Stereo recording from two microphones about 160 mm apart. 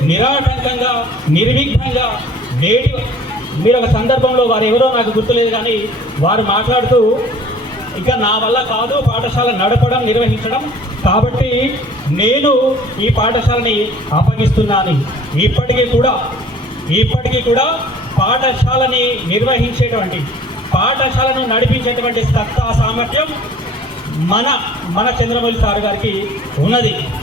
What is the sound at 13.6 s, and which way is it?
A man's voice, 30° left (ahead or behind).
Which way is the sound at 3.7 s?
35° left (ahead or behind).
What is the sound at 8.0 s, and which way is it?
A man's voice, 35° left (ahead or behind).